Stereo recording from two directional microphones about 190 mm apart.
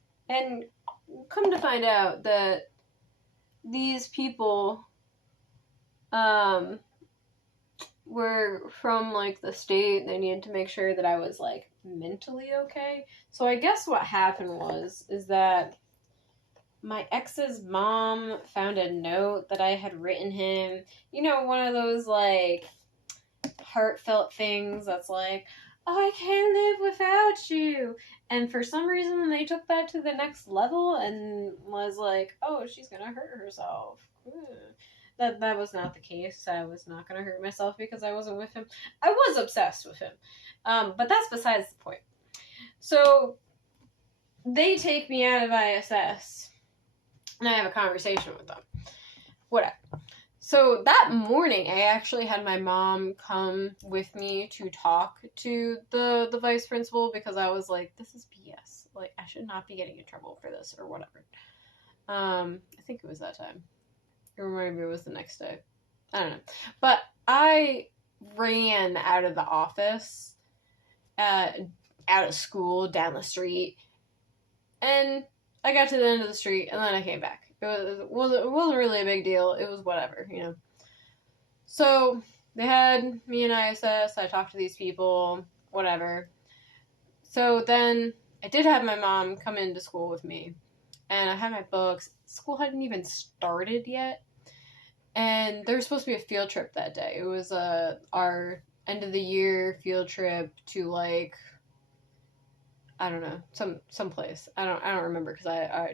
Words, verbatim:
And come to find out that these people um, were from, like, the state. They needed to make sure that I was, like, mentally okay. So I guess what happened was, is that my ex's mom found a note that I had written him. You know, one of those, like, heartfelt things that's like, oh, I can't live without you. And for some reason, they took that to the next level and was like, oh, she's going to hurt herself. Ooh. That that was not the case. I was not going to hurt myself because I wasn't with him. I was obsessed with him. Um, but that's besides the point. So they take me out of I S S and I have a conversation with them. Whatever. So that morning, I actually had my mom come with me to talk to the, the vice principal because I was like, this is B S. Like, I should not be getting in trouble for this or whatever. Um, I think it was that time. Or maybe it was the next day. I don't know. But I ran out of the office, uh, out of school, down the street, and I got to the end of the street, and then I came back. It, was, it, wasn't, it wasn't really a big deal. It was whatever, you know. So, they had me in I S S, I talked to these people, whatever. So then, I did have my mom come into school with me, and I had my books. School hadn't even started yet, and there was supposed to be a field trip that day. It was uh, our end of the year field trip to, like, I don't know, some some place. I don't I don't remember because I, I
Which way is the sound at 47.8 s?
10° left (ahead or behind).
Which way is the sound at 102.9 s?
15° left (ahead or behind).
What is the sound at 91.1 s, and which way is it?
A woman's voice, 15° left (ahead or behind).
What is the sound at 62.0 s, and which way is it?
Speech, 15° left (ahead or behind).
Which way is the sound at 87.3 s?
15° left (ahead or behind).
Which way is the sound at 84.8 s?
15° left (ahead or behind).